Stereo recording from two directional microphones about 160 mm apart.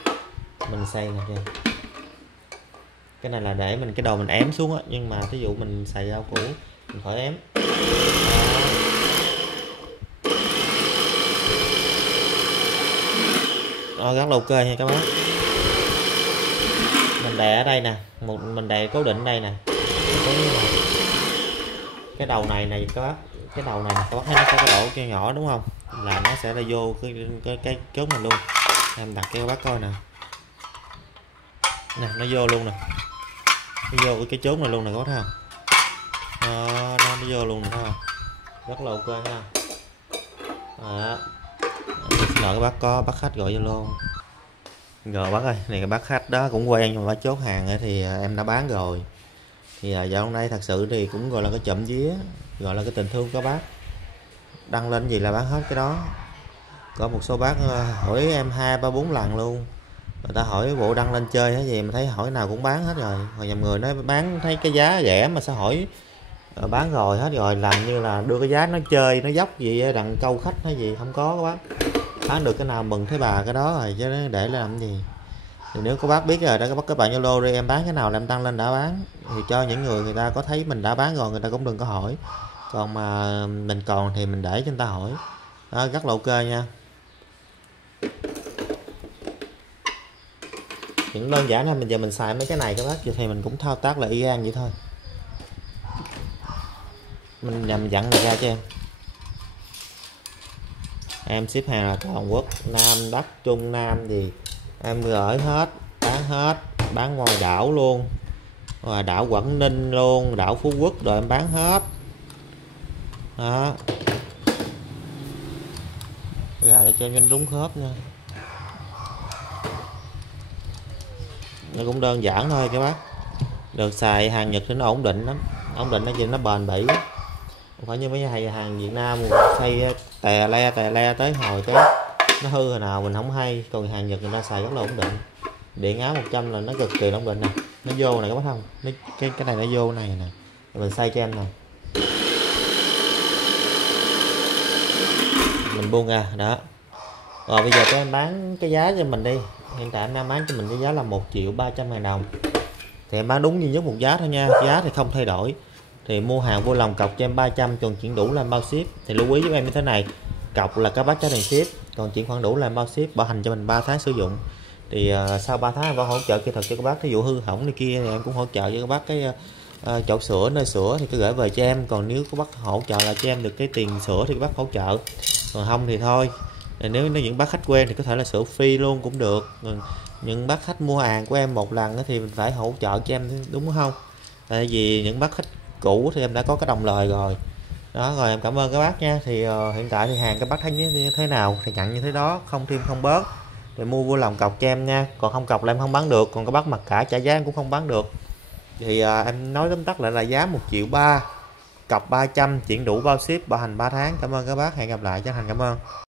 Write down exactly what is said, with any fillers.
mình xay nè nha. Cái này là để mình cái đầu mình ém xuống á, nhưng mà thí dụ mình xài dao củ mình khỏi ém. Đó, rất là ok nha các bác. Mình đè ở đây nè, một mình đè cố định đây nè. Cái, cái đầu này này các bác, cái đầu này các bác thấy nó có cái lỗ kia nhỏ đúng không? Là nó sẽ là vô cái cái, cái chốt này luôn. Em đặt cho các bác coi nè. Nè, nó vô luôn nè. Nó vô cái chốt này luôn nè, có thấy không? Nó, nó, nó vô luôn nè, thấy không? Rất là ok ha. Đó. Xin lỗi các bác, có bác khách gọi vô luôn. Rồi bác ơi, này cái bác khách đó cũng quen nhưng mà bác chốt hàng ấy, thì em đã bán rồi. Thì dạo hôm nay thật sự thì cũng gọi là cái chậm vía, gọi là cái tình thương của bác. Đăng lên gì là bán hết cái đó. Có một số bác hỏi em hai ba bốn lần luôn. Người ta hỏi bộ đăng lên chơi hay gì mà thấy hỏi nào cũng bán hết rồi. Rồi nhầm người nói bán thấy cái giá rẻ mà sao hỏi bán rồi hết rồi, làm như là đưa cái giá nó chơi nó dốc gì đặng câu khách hay gì, không có các bác. Bán được cái nào mừng thấy bà cái đó rồi chứ để làm cái gì. Thì nếu các bác biết rồi đó, các bác các bạn Zalo đi, em bán cái nào là em đăng lên đã bán, thì cho những người người ta có thấy mình đã bán rồi người ta cũng đừng có hỏi, còn mà mình còn thì mình để cho người ta hỏi. Đó, rất là ok nha. Những đơn giản là mình giờ mình xài mấy cái này các bác, thì mình cũng thao tác là y gan vậy thôi. Mình nhầm dặn này ra cho em. Em ship hàng là toàn quốc, Nam, Bắc, Trung, Nam gì em gửi hết, bán hết, bán ngoài đảo luôn, ngoài đảo Quảng Ninh luôn, đảo Phú Quốc rồi em bán hết. Đó. Rồi cho em đúng khớp nha. Nó cũng đơn giản thôi các bác. Được xài hàng Nhật thì nó ổn định lắm, ổn định nó gì nó bền bỉ. Không phải như mấy hàng Việt Nam xây tè le tè le tới hồi cái nó hư hồi nào mình không hay, còn hàng Nhật người ta xài rất là ổn định. Điện áo một trăm là nó cực kỳ ổn định nè. Nó vô này các bác không? Nó, cái cái này nó vô này nè. Rồi mình xay cho em nè. Mình buông ra đó. Rồi bây giờ cho em bán cái giá cho mình đi. Hiện tại em đang bán cho mình cái giá là một triệu ba trăm ngàn đồng. Thì em bán đúng duy nhất một giá thôi nha, giá thì không thay đổi. Thì mua hàng vui lòng cọc cho em ba trăm, còn chuyển đủ làm bao ship. Thì lưu ý với em như thế này, cọc là các bác trả tiền ship, còn chuyển khoản đủ làm bao ship, bảo hành cho mình ba tháng sử dụng. Thì uh, sau ba tháng em có hỗ trợ kỹ thuật cho các bác, thí dụ hư hỏng này kia thì em cũng hỗ trợ cho các bác cái uh, chậu sửa nơi sửa thì cứ gửi về cho em, còn nếu các bác hỗ trợ là cho em được cái tiền sửa thì các bác hỗ trợ, còn không thì thôi. Nếu những bác khách quen thì có thể là sửa free luôn cũng được. Những bác khách mua hàng của em một lần thì mình phải hỗ trợ cho em đúng không? Tại vì những bác khách cũ thì em đã có cái đồng lời rồi. Đó, rồi em cảm ơn các bác nha. Thì uh, hiện tại thì hàng các bác thấy như thế nào thì nhận như thế đó, không thêm không bớt. Thì mua vui lòng cọc cho em nha, còn không cọc là em không bán được, còn các bác mặc cả trả giá em cũng không bán được. Thì uh, em nói tóm tắt lại là giá một triệu ba, cọc ba trăm, chuyển đủ bao ship, bảo hành ba tháng. Cảm ơn các bác, hẹn gặp lại, chân thành cảm ơn.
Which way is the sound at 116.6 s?
35° right (ahead or behind).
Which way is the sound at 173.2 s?
40° right (ahead or behind).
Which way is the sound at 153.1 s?
20° right (ahead or behind).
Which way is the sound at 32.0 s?
50° right (ahead or behind).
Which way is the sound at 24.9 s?
45° right (ahead or behind).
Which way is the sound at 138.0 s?
30° right (ahead or behind).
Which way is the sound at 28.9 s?
45° right (ahead or behind).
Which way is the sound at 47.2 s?
25° right (ahead or behind).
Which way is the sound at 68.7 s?
15° right (ahead or behind).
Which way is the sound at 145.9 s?
35° right (ahead or behind).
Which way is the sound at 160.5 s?
35° right (ahead or behind).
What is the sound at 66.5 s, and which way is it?
A man's voice, 20° right (ahead or behind).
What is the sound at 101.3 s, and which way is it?
Speech, 35° right (ahead or behind).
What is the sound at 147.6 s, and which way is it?
Speech, 25° right (ahead or behind).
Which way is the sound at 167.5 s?
45° right (ahead or behind).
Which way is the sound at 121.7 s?
35° right (ahead or behind).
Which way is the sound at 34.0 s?
50° right (ahead or behind).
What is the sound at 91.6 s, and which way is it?
Speech, 35° right (ahead or behind).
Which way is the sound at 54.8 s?
20° right (ahead or behind).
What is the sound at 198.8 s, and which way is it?
Speech, 20° right (ahead or behind).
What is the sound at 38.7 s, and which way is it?
Speech, 30° right (ahead or behind).